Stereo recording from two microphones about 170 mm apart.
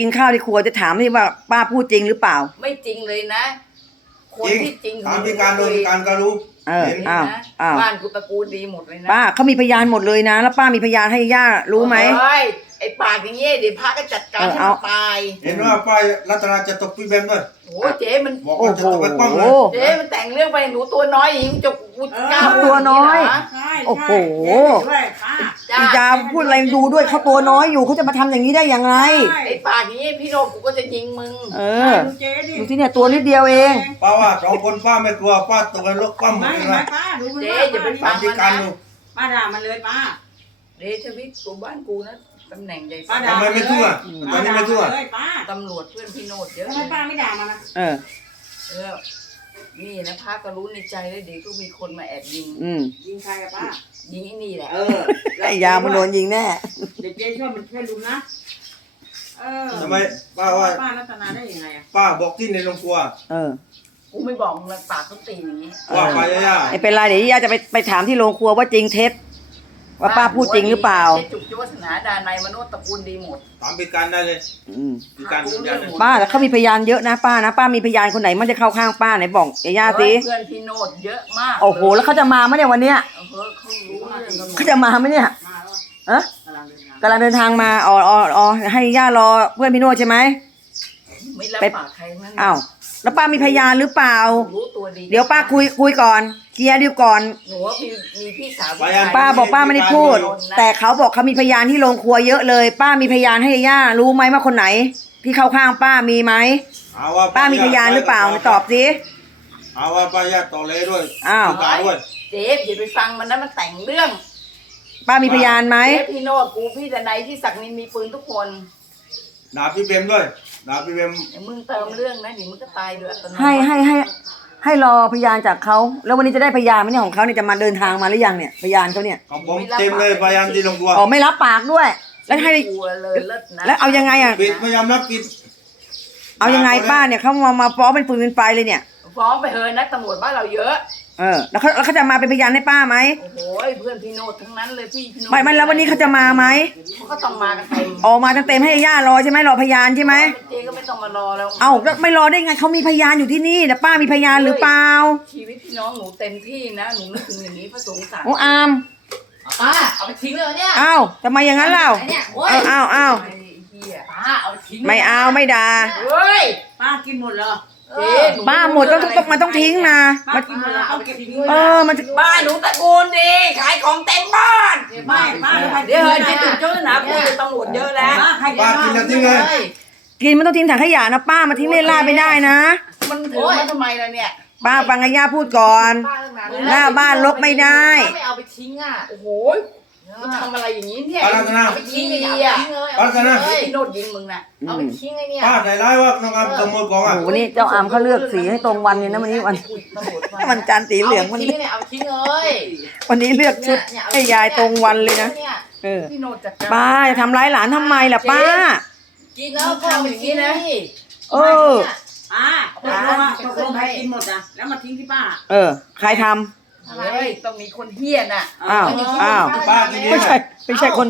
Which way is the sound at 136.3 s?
10° left (ahead or behind).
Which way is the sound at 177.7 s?
Centre (ahead or behind).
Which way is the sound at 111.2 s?
5° left (ahead or behind).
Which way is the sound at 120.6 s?
60° left (ahead or behind).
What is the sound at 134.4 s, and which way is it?
Speech, 70° left (ahead or behind).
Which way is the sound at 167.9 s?
5° left (ahead or behind).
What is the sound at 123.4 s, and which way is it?
Speech, centre (ahead or behind).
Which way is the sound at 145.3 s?
15° left (ahead or behind).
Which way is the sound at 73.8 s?
80° left.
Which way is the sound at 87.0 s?
5° right (ahead or behind).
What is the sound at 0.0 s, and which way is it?
Speech, 5° left (ahead or behind).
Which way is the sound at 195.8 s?
90° left.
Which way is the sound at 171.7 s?
10° left (ahead or behind).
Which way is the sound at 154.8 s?
10° left (ahead or behind).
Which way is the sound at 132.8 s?
5° left (ahead or behind).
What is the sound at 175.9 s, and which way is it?
Speech, centre (ahead or behind).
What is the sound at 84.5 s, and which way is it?
Speech, 15° left (ahead or behind).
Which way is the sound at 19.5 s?
Centre (ahead or behind).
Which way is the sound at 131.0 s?
5° left (ahead or behind).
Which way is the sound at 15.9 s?
50° left (ahead or behind).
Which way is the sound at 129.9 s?
65° left (ahead or behind).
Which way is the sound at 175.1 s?
20° right (ahead or behind).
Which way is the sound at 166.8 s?
20° right (ahead or behind).